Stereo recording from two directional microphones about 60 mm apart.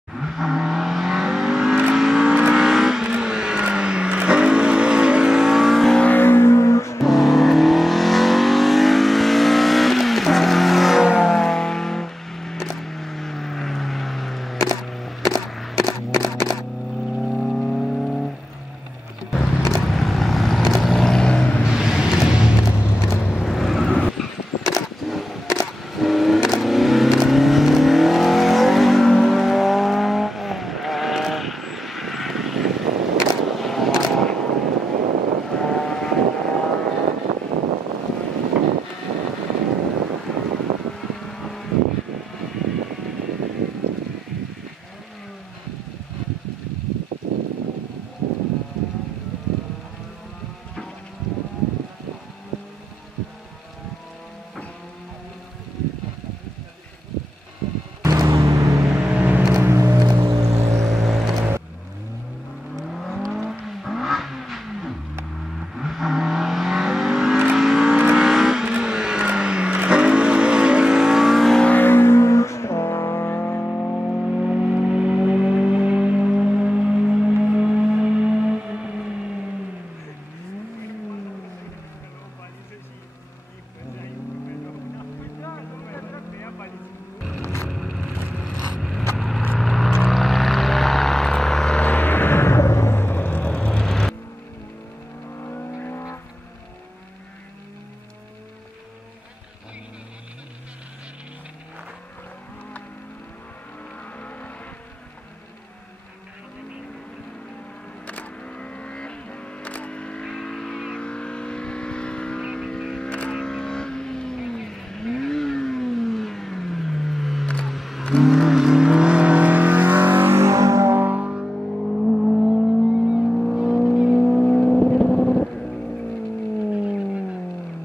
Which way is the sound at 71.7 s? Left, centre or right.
Left.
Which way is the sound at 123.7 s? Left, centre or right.
Centre.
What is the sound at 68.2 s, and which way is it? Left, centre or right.
Vehicle, centre.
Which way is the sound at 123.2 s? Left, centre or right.
Centre.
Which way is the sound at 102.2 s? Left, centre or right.
Left.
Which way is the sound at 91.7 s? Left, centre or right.
Left.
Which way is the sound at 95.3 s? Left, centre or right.
Left.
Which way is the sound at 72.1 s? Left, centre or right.
Left.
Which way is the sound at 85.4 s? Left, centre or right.
Left.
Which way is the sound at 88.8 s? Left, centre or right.
Centre.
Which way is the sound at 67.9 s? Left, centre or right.
Right.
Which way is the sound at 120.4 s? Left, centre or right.
Right.